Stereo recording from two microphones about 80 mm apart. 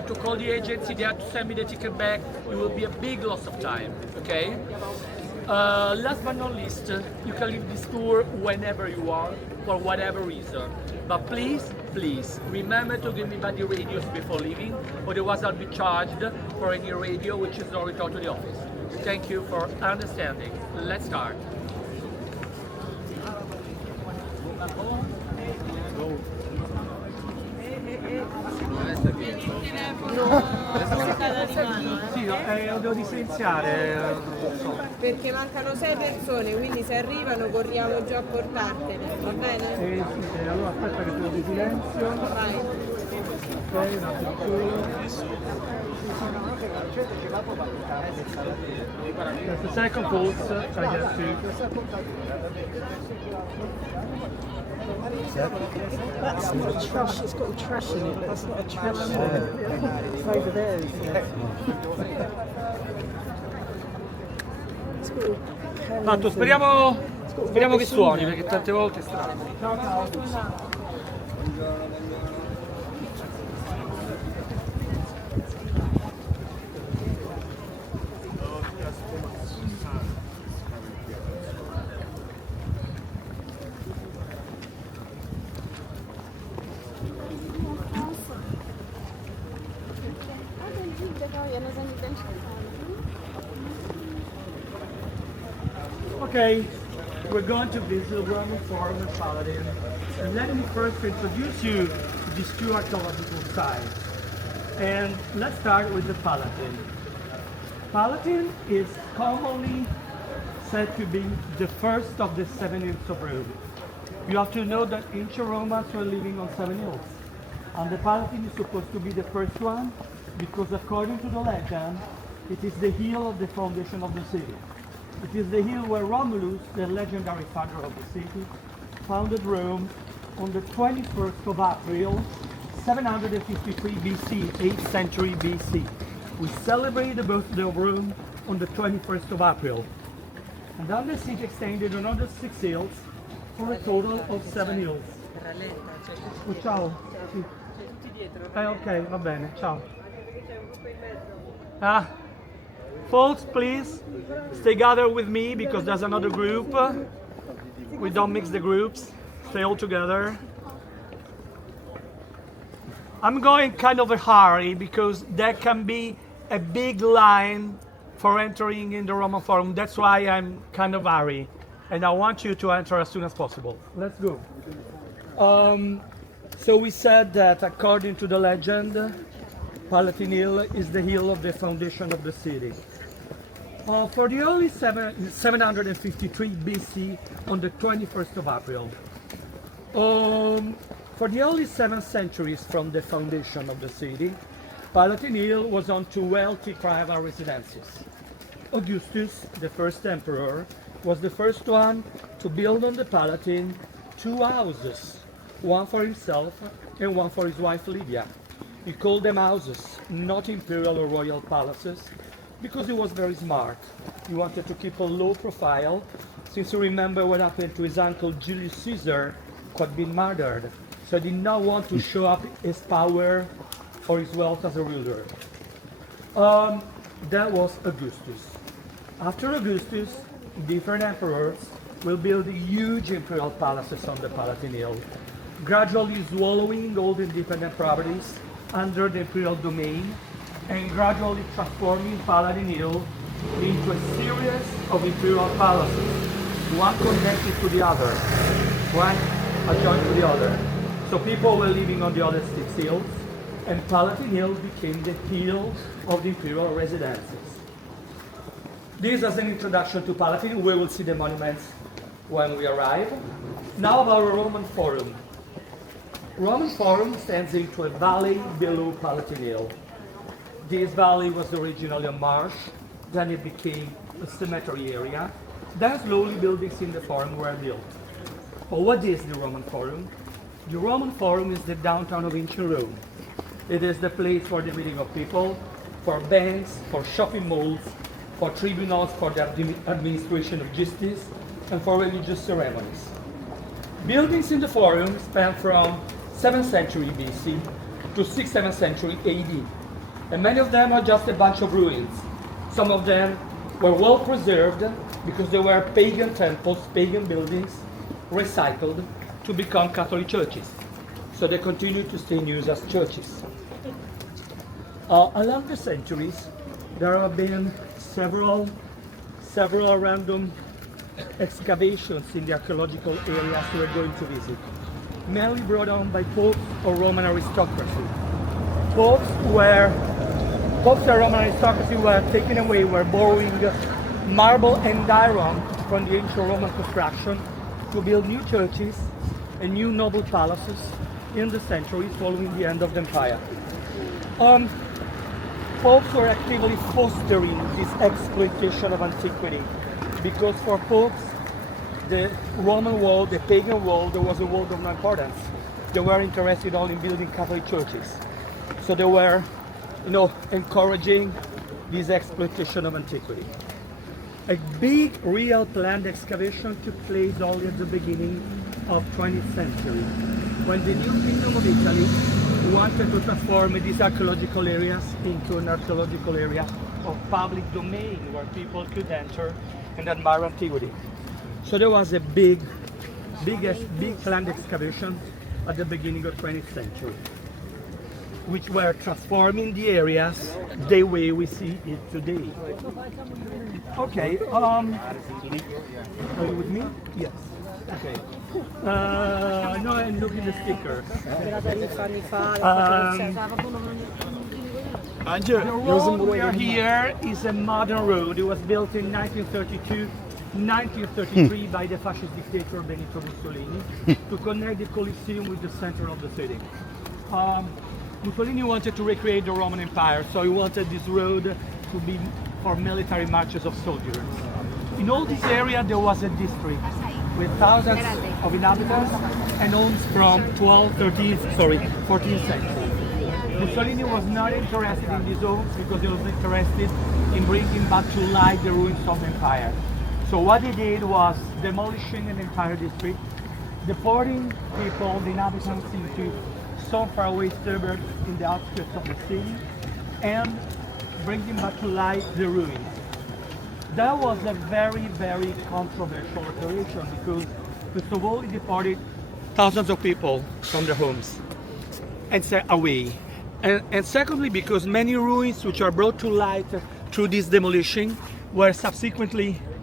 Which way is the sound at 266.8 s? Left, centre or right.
Left.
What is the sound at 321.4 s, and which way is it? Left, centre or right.
Speech, left.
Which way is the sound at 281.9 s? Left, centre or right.
Left.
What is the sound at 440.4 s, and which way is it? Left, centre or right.
Speech, left.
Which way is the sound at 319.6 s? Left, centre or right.
Left.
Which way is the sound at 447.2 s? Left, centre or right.
Left.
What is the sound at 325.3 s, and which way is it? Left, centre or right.
Speech, left.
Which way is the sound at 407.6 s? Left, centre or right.
Left.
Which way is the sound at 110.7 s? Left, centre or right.
Left.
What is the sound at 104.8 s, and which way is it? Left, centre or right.
Speech, left.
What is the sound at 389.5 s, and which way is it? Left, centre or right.
Speech, left.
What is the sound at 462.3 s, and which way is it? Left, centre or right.
Speech, left.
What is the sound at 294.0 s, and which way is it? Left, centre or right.
A man's voice, left.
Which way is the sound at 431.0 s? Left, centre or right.
Left.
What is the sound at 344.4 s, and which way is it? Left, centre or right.
Speech, left.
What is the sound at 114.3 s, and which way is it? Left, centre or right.
Speech, left.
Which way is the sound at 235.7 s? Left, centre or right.
Left.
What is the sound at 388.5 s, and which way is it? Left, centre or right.
Speech, left.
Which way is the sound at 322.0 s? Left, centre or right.
Left.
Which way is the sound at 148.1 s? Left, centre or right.
Left.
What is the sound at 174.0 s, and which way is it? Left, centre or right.
Speech, left.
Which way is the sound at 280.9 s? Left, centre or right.
Left.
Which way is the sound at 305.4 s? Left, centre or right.
Left.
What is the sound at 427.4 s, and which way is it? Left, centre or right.
Speech, left.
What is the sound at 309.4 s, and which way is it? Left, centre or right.
Speech, left.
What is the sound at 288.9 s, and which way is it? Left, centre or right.
A man's voice, left.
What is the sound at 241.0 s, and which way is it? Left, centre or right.
Speech, left.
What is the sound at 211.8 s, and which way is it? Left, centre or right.
Speech, left.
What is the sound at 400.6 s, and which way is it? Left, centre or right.
Speech, left.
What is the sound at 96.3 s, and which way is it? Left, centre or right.
Speech, left.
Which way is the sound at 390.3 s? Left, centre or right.
Centre.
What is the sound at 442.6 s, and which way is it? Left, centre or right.
Speech, centre.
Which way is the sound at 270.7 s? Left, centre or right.
Left.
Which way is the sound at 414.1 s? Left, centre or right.
Centre.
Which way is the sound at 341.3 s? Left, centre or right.
Left.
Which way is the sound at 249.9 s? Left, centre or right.
Left.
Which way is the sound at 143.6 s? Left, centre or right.
Left.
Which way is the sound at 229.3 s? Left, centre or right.
Left.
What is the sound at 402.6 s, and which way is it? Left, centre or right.
Speech, left.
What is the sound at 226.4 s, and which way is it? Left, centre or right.
Speech, left.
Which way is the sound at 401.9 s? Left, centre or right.
Right.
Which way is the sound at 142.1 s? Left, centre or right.
Left.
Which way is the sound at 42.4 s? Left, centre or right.
Right.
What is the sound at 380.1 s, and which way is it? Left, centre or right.
Speech, centre.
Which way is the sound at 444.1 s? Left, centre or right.
Left.